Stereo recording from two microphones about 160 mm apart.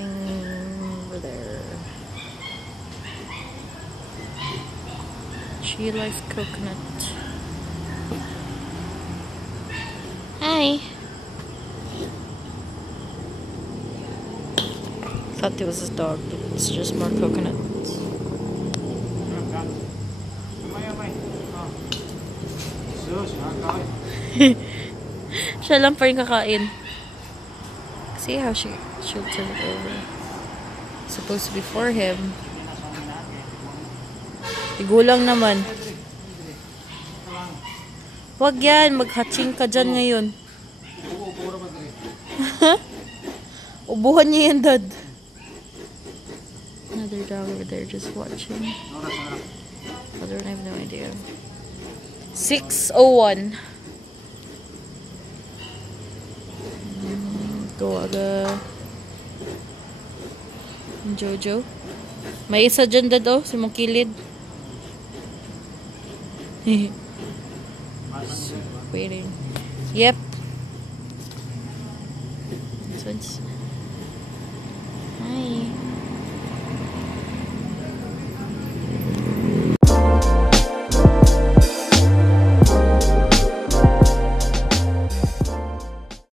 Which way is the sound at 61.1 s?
40° right (ahead or behind).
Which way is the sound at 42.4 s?
25° right (ahead or behind).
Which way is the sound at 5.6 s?
5° right (ahead or behind).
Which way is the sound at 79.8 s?
Centre (ahead or behind).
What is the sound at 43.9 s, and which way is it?
Speech, 20° right (ahead or behind).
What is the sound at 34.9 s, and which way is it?
Speech, 15° right (ahead or behind).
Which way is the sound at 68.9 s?
35° right (ahead or behind).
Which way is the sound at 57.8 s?
25° right (ahead or behind).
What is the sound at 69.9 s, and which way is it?
Speech, 15° right (ahead or behind).